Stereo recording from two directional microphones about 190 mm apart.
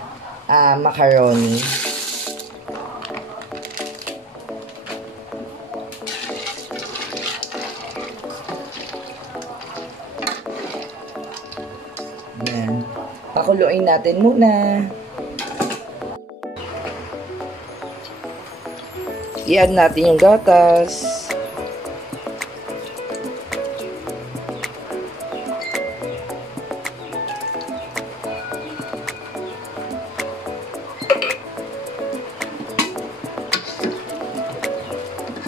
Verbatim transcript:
uh, macaroni. Yan. Pakuluin natin muna. I-add natin yung gatas.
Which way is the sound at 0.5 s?
45° right (ahead or behind).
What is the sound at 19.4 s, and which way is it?
Speech, centre (ahead or behind).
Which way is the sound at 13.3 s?
45° right (ahead or behind).